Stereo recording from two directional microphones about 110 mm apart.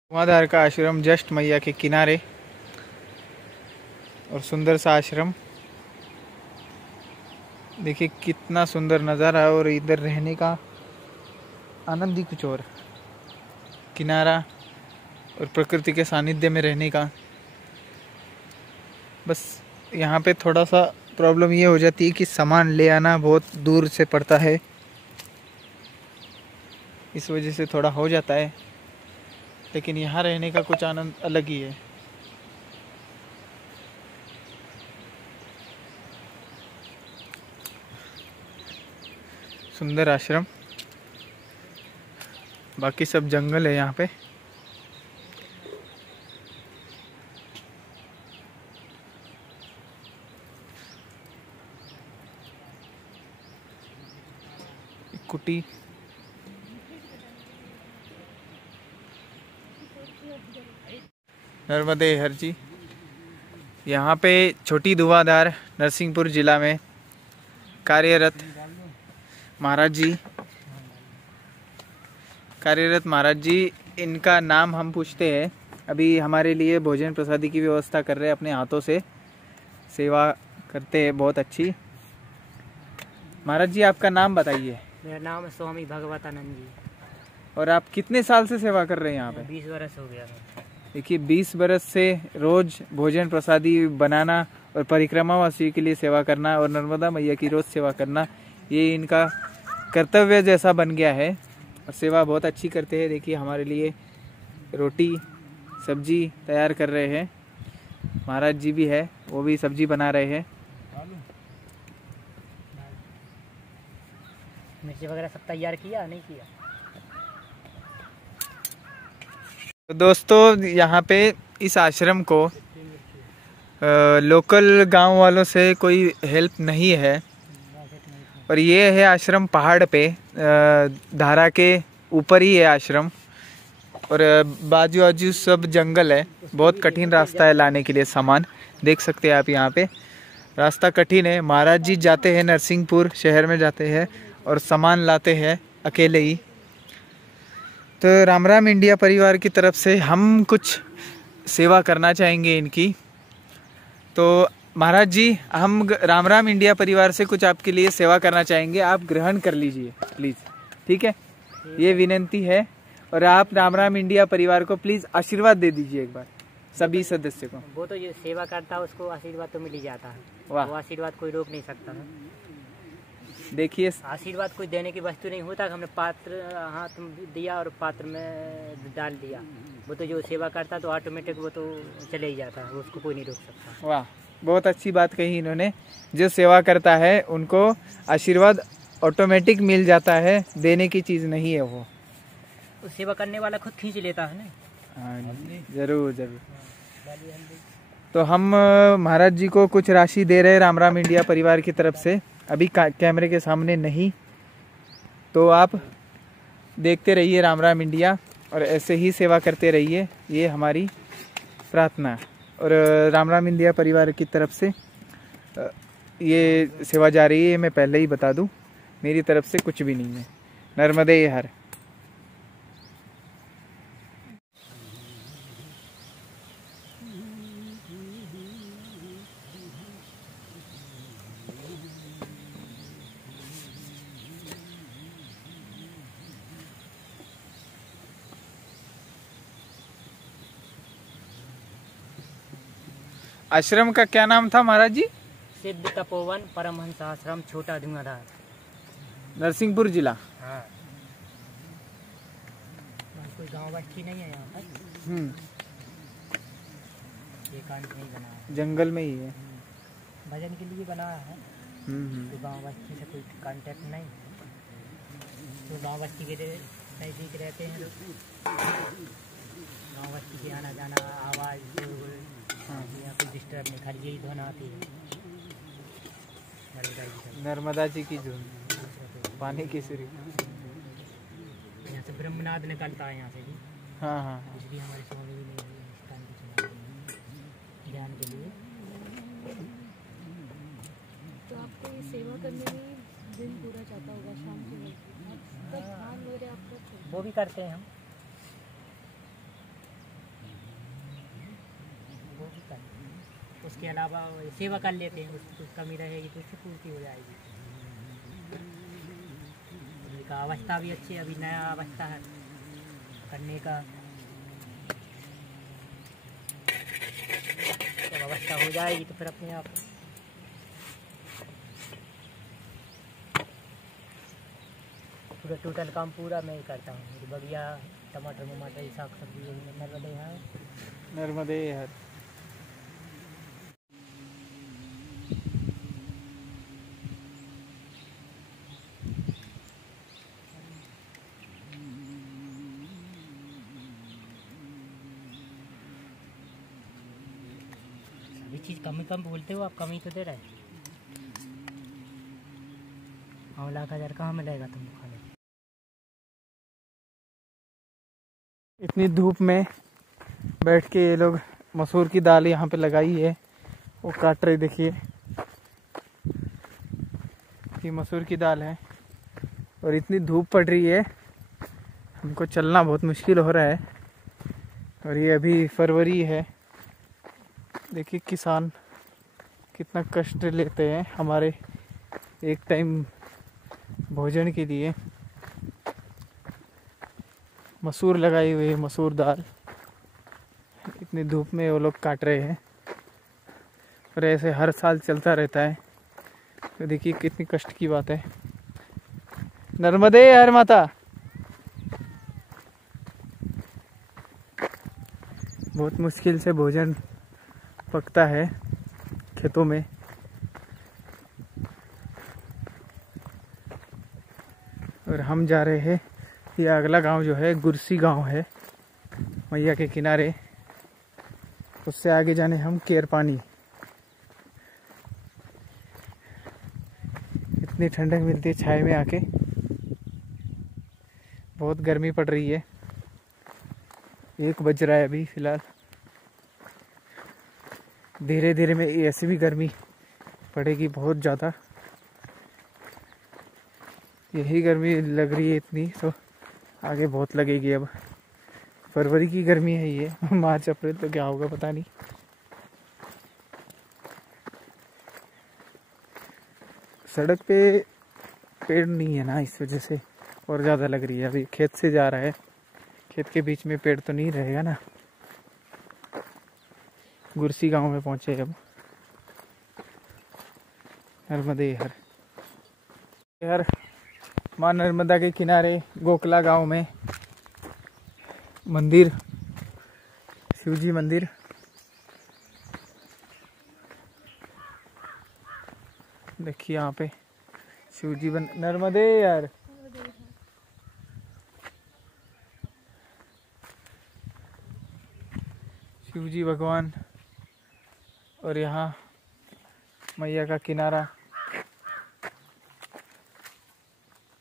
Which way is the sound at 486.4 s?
5° left (ahead or behind).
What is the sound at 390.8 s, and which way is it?
Speech, 5° right (ahead or behind).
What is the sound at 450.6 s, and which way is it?
Speech, 5° left (ahead or behind).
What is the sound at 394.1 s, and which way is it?
Speech, 10° left (ahead or behind).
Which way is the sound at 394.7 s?
20° left (ahead or behind).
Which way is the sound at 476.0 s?
55° left (ahead or behind).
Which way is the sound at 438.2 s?
15° left (ahead or behind).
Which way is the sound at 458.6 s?
20° left (ahead or behind).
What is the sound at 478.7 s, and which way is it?
Speech, 50° left (ahead or behind).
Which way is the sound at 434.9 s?
Centre (ahead or behind).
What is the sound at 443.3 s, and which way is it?
Walk, 10° right (ahead or behind).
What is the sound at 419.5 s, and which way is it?
Speech, 20° left (ahead or behind).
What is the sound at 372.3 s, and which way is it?
Speech, 5° left (ahead or behind).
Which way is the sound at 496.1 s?
10° right (ahead or behind).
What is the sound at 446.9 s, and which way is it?
Speech, 25° left (ahead or behind).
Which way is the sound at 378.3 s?
5° left (ahead or behind).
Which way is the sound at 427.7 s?
20° left (ahead or behind).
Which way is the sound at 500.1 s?
20° left (ahead or behind).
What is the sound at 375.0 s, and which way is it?
Speech, 25° left (ahead or behind).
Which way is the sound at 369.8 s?
25° left (ahead or behind).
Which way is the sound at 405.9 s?
20° left (ahead or behind).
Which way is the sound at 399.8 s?
10° left (ahead or behind).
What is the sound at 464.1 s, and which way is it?
Speech, 20° left (ahead or behind).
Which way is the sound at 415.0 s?
5° left (ahead or behind).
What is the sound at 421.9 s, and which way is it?
Speech, 40° left (ahead or behind).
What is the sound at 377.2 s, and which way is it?
Walk, centre (ahead or behind).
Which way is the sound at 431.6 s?
10° left (ahead or behind).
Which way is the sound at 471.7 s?
20° right (ahead or behind).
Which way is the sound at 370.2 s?
10° left (ahead or behind).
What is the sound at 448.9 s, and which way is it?
Speech, 25° left (ahead or behind).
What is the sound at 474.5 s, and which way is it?
Speech, 20° left (ahead or behind).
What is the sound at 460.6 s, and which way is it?
Speech, 15° left (ahead or behind).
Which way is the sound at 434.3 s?
30° left (ahead or behind).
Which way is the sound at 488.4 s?
35° left (ahead or behind).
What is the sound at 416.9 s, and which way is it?
Speech, 10° left (ahead or behind).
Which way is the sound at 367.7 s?
10° right (ahead or behind).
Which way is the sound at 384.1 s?
10° left (ahead or behind).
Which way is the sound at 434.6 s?
15° left (ahead or behind).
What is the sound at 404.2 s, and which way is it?
Walk, 5° right (ahead or behind).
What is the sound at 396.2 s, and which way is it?
Run, 15° right (ahead or behind).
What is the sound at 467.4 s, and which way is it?
Speech, 10° left (ahead or behind).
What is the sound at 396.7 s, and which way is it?
Speech, 5° left (ahead or behind).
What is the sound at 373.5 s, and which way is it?
Speech, 20° left (ahead or behind).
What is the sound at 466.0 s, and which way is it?
Walk, 25° right (ahead or behind).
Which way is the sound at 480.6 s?
25° left (ahead or behind).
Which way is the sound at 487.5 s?
10° right (ahead or behind).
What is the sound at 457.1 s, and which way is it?
Speech, 20° left (ahead or behind).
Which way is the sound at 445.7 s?
Centre (ahead or behind).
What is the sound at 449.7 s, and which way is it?
Speech, 5° left (ahead or behind).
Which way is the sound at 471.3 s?
Centre (ahead or behind).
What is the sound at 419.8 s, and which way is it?
Speech, 10° left (ahead or behind).